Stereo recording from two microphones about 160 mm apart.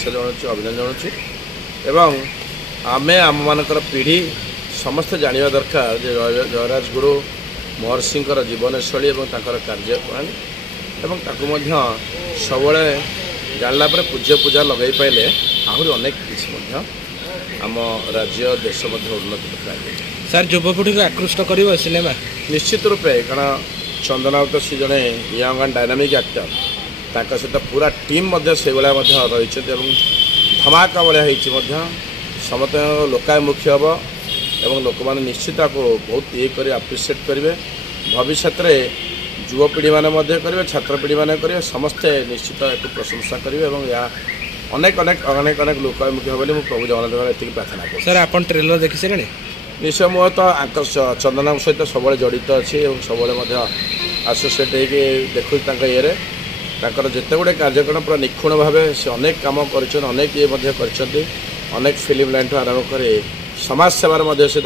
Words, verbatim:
जनाऊँ अभिनंदन जनाऊँ एवं आमे आम मानकर पीढ़ी समस्त जानिबा दरकार जे जयराजगुरु महर्षि जीवनशैली और कार्यप्रणाली एवं सब जानला पूज्य पूजा लगे पाइले आहरी अनेक किसी आम राज्य देश उन्नति पाए सर युवपीढ़ी को आकृष्ट कर सिनेमा निश्चित रूपे कारण चंदनावत सी जड़े यंग एंड डायनामिक एक्टर ताक सहित पूरा टीम से रही धमाका भाया होती समस्त लोकामुखी हम एवं लोक मैंने निश्चित को बहुत ये कर आप्रिशिएट करेंगे भविष्य में युवपीढ़ी मैंने करेंगे छात्र पीढ़ी मैंने करेंगे समस्ते निश्चित एक प्रशंसा करेंगे और या अनेक अनेक अनेक अनेक लोकामुखी हम बोली प्रभु जगन्नाथ ये प्रार्थना कर सर आप ट्रेलर देखी सारे निश्चय मुझे तो चंदना सहित सब जड़ित अच्छी और सब आसोसीएट होगी देखुँ ये जिते गुड़े कार्यक्रम पूरा निखुण भाव से अनेक कम कर अनेक ये कर अनेक फिल्म लाइन आरंभ कर समाज सेवार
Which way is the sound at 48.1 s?
45° right (ahead or behind).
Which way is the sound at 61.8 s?
35° right (ahead or behind).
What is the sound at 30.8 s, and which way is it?
Speech, 30° right (ahead or behind).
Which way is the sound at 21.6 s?
65° right (ahead or behind).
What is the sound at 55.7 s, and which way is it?
Speech, 30° right (ahead or behind).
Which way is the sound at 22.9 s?
20° right (ahead or behind).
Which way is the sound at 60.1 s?
35° right (ahead or behind).